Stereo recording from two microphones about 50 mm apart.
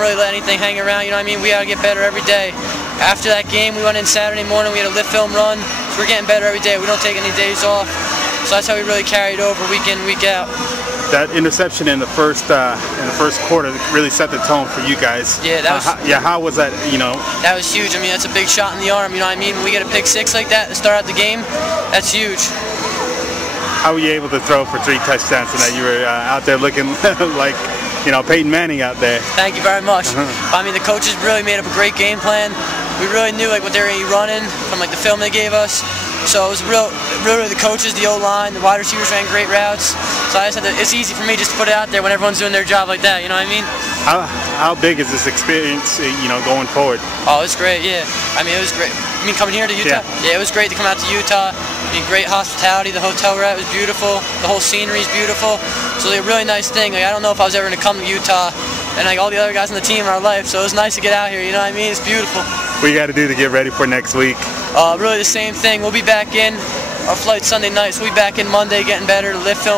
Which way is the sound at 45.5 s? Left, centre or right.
Centre.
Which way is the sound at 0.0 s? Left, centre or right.
Centre.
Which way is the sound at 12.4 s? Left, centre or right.
Right.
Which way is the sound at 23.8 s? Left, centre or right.
Centre.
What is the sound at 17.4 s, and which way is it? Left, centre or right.
Speech, centre.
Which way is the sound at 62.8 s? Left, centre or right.
Centre.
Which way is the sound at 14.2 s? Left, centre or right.
Centre.